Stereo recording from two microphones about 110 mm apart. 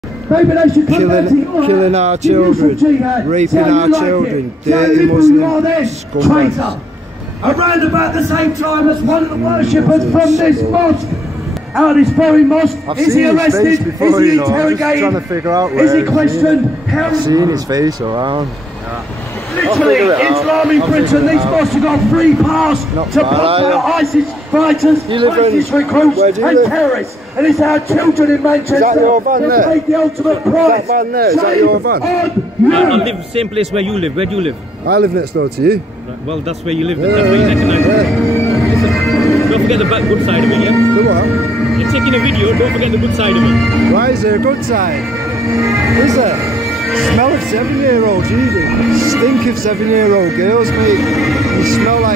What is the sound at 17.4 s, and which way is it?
Speech, 35° right (ahead or behind).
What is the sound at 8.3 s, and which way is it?
A man's voice, 30° right (ahead or behind).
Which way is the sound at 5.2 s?
30° right (ahead or behind).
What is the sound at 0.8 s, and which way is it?
A man's voice, 90° right.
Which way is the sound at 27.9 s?
25° left (ahead or behind).